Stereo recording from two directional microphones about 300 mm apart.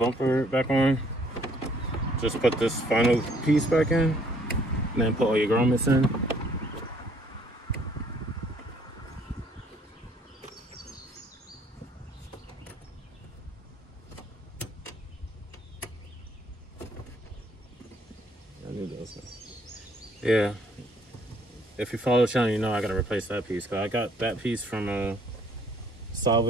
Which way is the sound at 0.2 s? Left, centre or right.
Centre.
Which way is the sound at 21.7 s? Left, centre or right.
Centre.